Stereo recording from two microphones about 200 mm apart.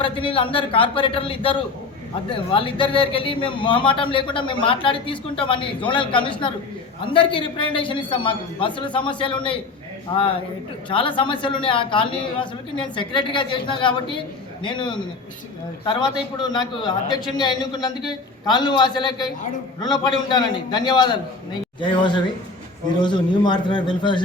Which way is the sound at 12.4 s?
25° left (ahead or behind).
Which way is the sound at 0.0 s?
25° left (ahead or behind).